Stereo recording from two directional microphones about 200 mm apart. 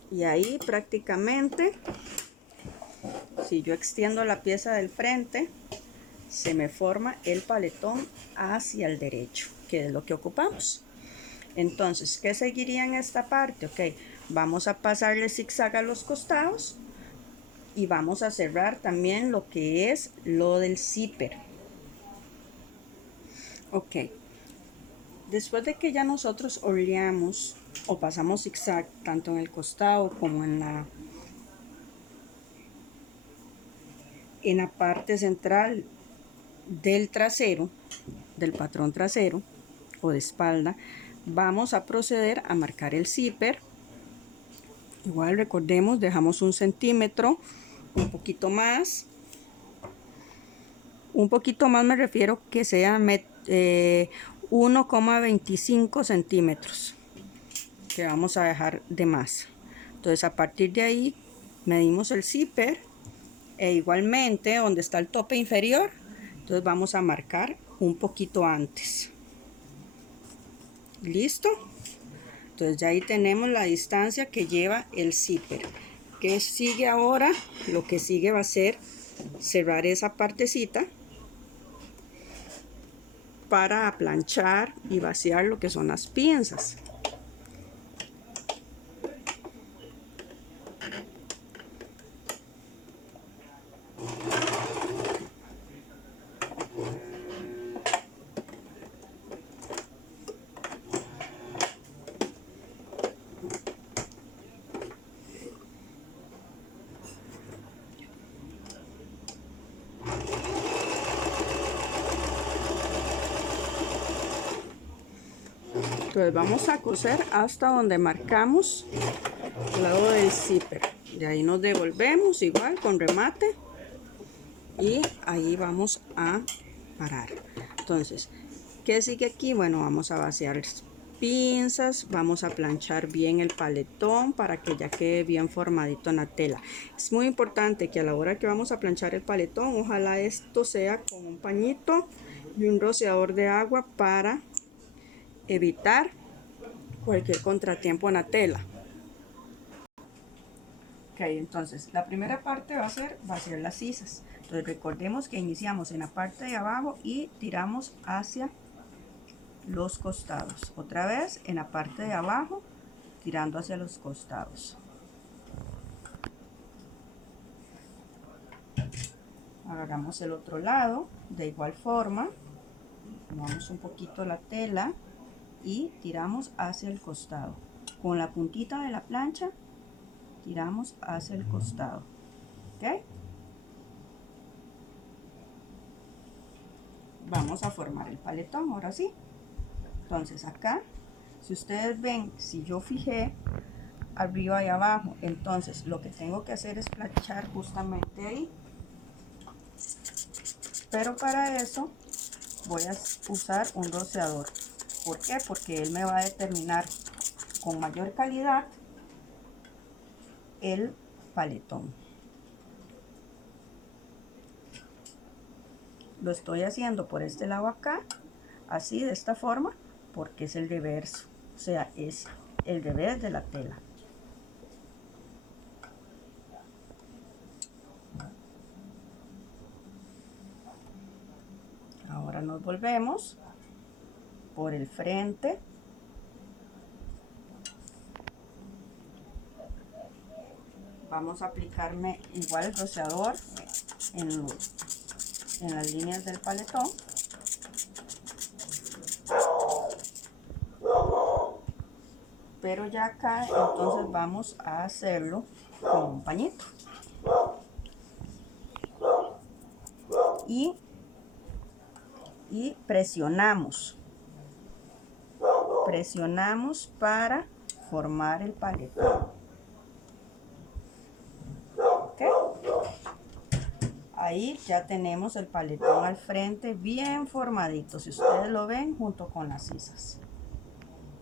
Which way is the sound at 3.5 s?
60° left (ahead or behind).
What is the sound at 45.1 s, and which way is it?
Speech, 60° left (ahead or behind).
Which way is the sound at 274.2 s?
30° left (ahead or behind).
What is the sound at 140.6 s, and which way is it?
Speech, 60° left (ahead or behind).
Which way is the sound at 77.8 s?
55° left (ahead or behind).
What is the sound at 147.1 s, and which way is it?
Speech, 65° left (ahead or behind).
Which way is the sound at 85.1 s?
55° left (ahead or behind).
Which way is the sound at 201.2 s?
15° left (ahead or behind).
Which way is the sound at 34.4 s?
45° left (ahead or behind).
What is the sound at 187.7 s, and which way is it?
Speech, 25° left (ahead or behind).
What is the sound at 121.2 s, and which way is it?
Speech, 70° left (ahead or behind).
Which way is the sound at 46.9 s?
60° left (ahead or behind).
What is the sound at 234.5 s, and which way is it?
Speech, 20° left (ahead or behind).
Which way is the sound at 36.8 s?
50° left (ahead or behind).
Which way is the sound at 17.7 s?
65° left (ahead or behind).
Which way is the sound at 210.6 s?
15° left (ahead or behind).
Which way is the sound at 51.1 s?
65° left (ahead or behind).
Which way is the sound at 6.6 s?
60° left (ahead or behind).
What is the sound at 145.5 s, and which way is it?
Speech, 65° left (ahead or behind).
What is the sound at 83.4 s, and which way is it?
Speech, 60° left (ahead or behind).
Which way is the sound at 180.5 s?
15° left (ahead or behind).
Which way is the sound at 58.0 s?
55° left (ahead or behind).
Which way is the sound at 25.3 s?
65° left (ahead or behind).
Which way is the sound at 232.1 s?
20° left (ahead or behind).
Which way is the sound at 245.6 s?
5° left (ahead or behind).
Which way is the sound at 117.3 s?
65° left (ahead or behind).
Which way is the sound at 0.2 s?
65° left (ahead or behind).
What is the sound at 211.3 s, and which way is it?
Speech, 20° left (ahead or behind).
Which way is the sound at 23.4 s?
60° left (ahead or behind).